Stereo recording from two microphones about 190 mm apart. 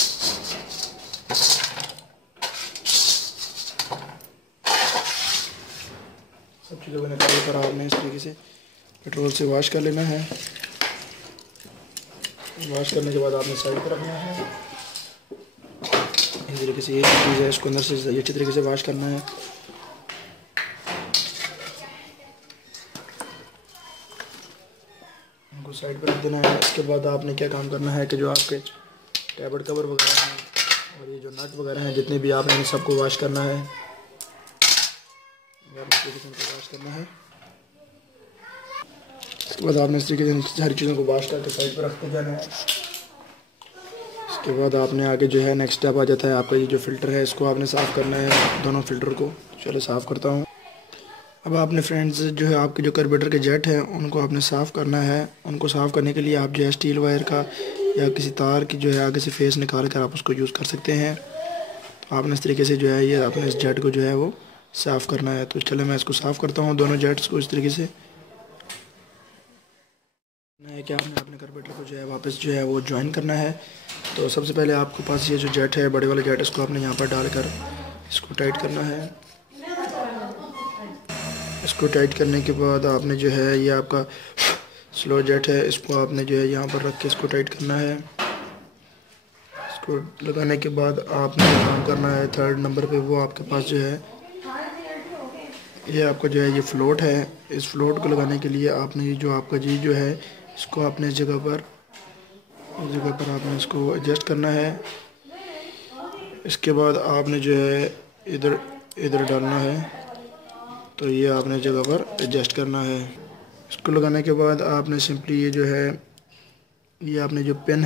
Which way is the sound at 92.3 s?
50° left (ahead or behind).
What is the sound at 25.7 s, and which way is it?
Speech, 35° left (ahead or behind).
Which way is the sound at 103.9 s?
45° left (ahead or behind).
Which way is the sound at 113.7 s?
45° left (ahead or behind).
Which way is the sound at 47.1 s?
35° left (ahead or behind).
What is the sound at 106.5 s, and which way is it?
Speech, 45° left (ahead or behind).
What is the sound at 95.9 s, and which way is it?
Speech, 50° left (ahead or behind).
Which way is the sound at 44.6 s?
30° left (ahead or behind).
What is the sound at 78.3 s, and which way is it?
Speech, 45° left (ahead or behind).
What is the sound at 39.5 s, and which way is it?
Speech, 25° left (ahead or behind).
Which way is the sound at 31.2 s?
25° left (ahead or behind).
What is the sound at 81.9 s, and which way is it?
Speech, 50° left (ahead or behind).